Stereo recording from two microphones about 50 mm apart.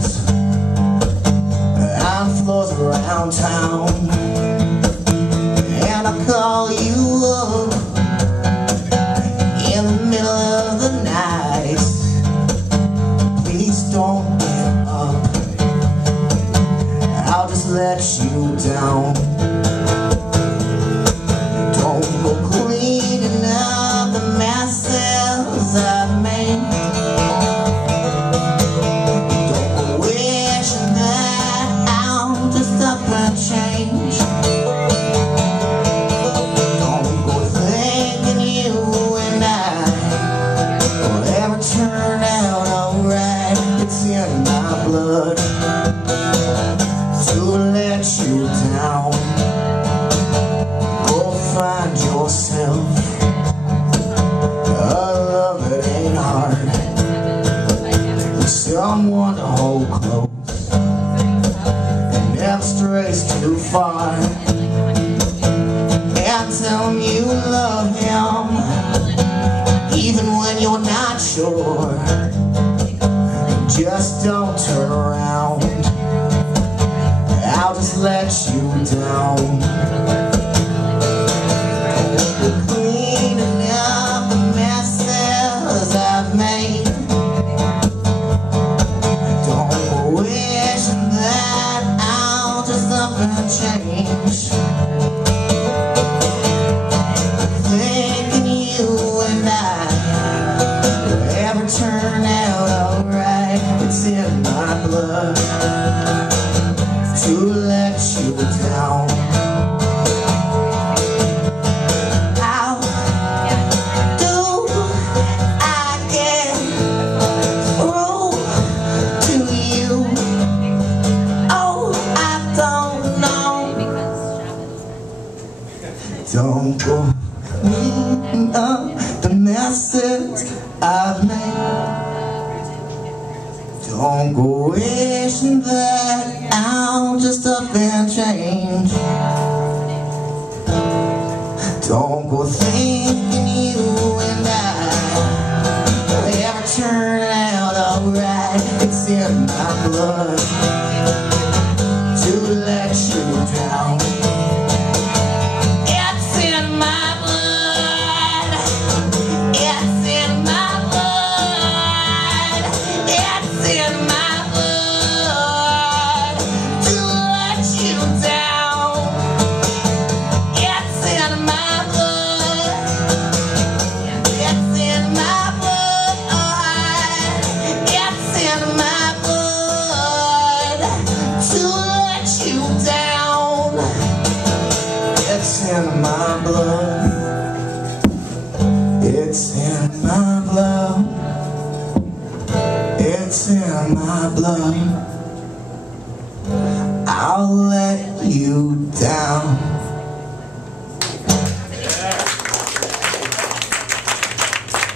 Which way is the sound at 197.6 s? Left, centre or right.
Centre.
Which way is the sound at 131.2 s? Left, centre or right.
Centre.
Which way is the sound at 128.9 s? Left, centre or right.
Centre.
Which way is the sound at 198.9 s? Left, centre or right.
Centre.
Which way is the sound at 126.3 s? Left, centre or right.
Centre.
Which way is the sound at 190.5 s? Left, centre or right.
Centre.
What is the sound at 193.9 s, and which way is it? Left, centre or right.
Music, centre.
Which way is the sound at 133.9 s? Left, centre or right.
Centre.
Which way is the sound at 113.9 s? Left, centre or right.
Centre.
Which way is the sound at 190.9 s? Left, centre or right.
Centre.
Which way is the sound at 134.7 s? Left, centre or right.
Centre.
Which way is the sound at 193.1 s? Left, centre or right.
Centre.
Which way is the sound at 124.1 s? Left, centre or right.
Left.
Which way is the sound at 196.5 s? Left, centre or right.
Centre.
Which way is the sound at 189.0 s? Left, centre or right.
Centre.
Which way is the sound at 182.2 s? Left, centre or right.
Centre.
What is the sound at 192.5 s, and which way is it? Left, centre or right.
Music, centre.